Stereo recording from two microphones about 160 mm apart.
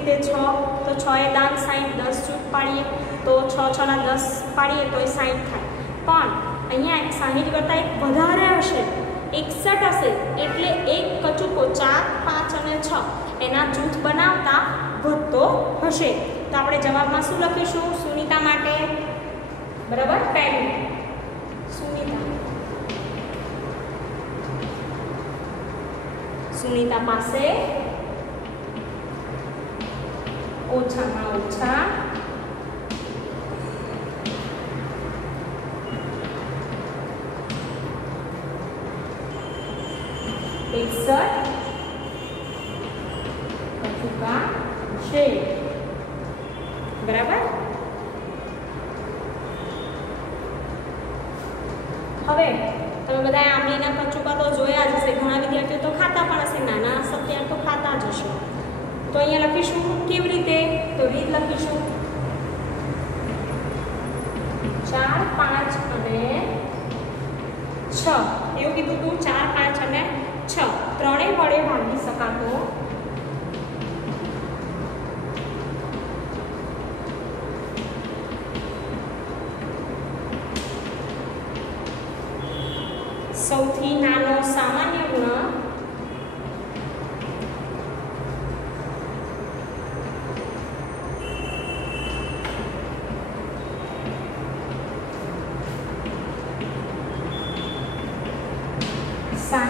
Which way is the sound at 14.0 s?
25° left (ahead or behind).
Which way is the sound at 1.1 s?
20° left (ahead or behind).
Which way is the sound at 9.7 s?
30° left (ahead or behind).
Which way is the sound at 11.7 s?
30° left (ahead or behind).